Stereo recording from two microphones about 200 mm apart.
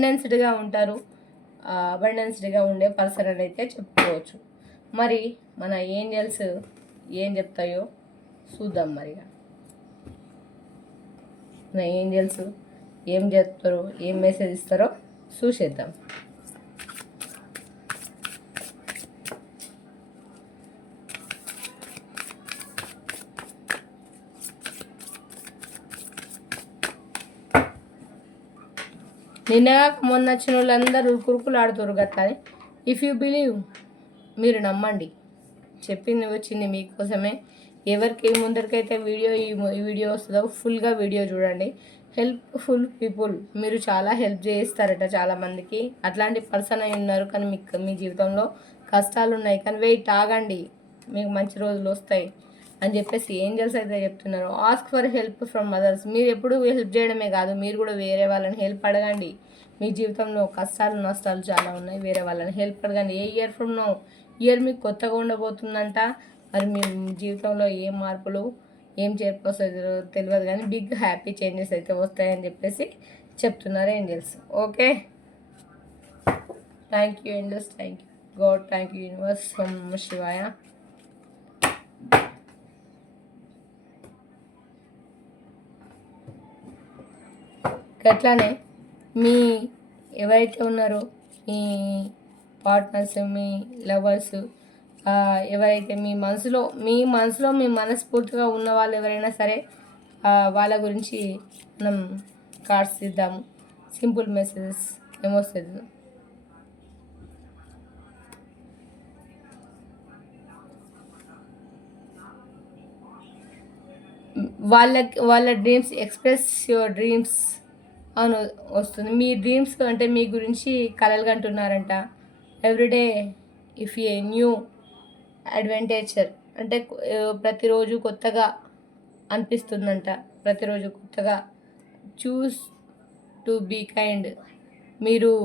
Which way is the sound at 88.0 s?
25° left (ahead or behind).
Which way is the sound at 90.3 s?
25° left (ahead or behind).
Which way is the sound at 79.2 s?
25° left (ahead or behind).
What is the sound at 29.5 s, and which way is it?
A woman's voice, 25° left (ahead or behind).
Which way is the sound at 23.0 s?
Centre (ahead or behind).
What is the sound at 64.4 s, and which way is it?
A woman's voice, 25° left (ahead or behind).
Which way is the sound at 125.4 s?
20° left (ahead or behind).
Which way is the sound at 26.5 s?
Centre (ahead or behind).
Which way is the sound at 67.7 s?
25° left (ahead or behind).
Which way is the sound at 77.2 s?
55° left (ahead or behind).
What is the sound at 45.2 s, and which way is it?
A woman's voice, 25° left (ahead or behind).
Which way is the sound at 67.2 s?
20° left (ahead or behind).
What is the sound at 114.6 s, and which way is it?
Speech, 20° left (ahead or behind).